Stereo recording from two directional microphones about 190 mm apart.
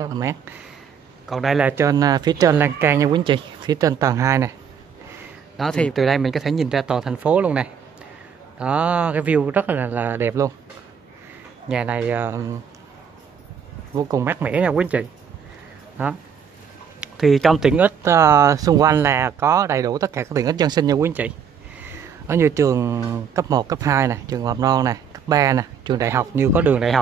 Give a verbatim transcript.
là mát. Còn đây là trên phía trên lan can nha quý anh chị, phía trên tầng hai nè. Đó thì từ đây mình có thể nhìn ra toàn thành phố luôn nè. Đó, cái view rất là là đẹp luôn. Nhà này uh, vô cùng mát mẻ nha quý anh chị. Đó. Thì trong tiện ích uh, xung quanh là có đầy đủ tất cả các tiện ích dân sinh nha quý anh chị. Đó như trường cấp một, cấp hai nè, trường mầm non nè, cấp ba nè, trường đại học như có đường đại học.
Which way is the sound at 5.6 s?
5° left (ahead or behind).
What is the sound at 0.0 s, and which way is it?
Speech, 15° right (ahead or behind).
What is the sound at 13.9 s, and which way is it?
Speech, 20° right (ahead or behind).